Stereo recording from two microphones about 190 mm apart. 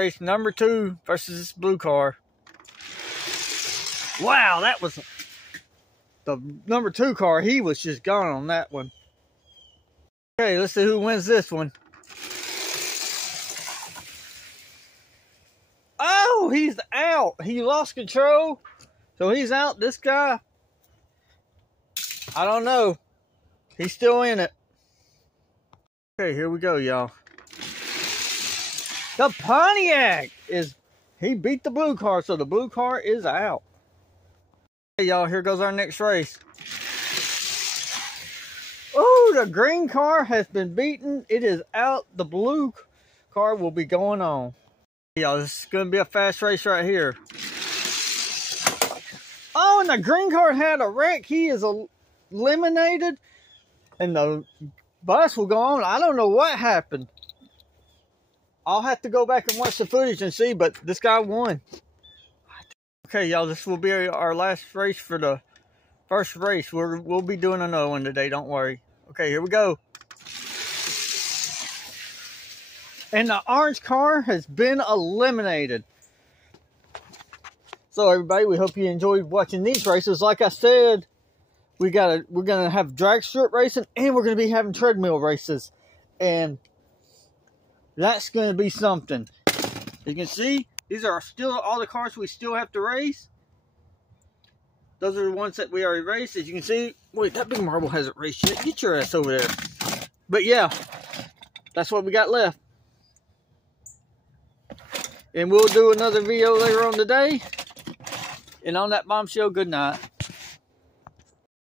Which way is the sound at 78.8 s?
Centre (ahead or behind).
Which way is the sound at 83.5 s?
10° right (ahead or behind).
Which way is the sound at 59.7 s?
25° right (ahead or behind).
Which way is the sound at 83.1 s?
30° right (ahead or behind).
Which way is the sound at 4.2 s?
5° left (ahead or behind).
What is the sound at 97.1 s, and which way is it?
Speech, 25° left (ahead or behind).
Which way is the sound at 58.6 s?
5° right (ahead or behind).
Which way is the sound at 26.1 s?
10° left (ahead or behind).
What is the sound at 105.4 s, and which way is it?
Speech, 5° right (ahead or behind).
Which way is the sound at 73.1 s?
Centre (ahead or behind).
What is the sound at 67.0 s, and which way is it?
Speech, 10° left (ahead or behind).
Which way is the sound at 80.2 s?
10° right (ahead or behind).